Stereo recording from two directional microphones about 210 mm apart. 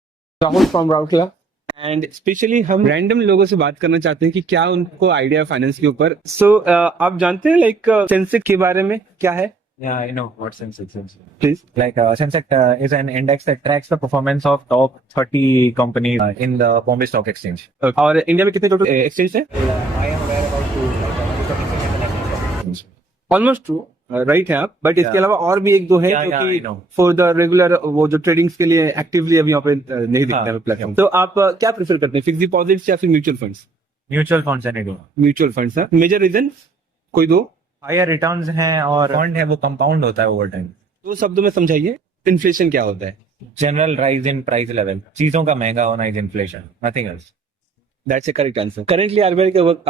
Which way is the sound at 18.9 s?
40° right (ahead or behind).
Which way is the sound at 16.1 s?
45° right (ahead or behind).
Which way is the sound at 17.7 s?
5° right (ahead or behind).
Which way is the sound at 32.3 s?
45° right (ahead or behind).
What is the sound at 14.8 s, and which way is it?
Speech, 15° left (ahead or behind).